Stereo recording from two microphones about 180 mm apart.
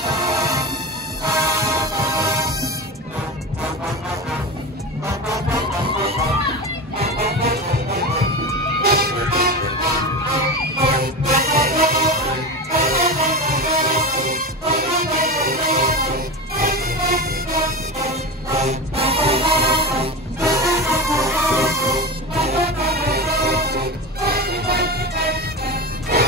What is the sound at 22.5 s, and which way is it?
Music, 60° right (ahead or behind).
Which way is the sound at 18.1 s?
35° right (ahead or behind).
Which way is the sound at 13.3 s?
55° right (ahead or behind).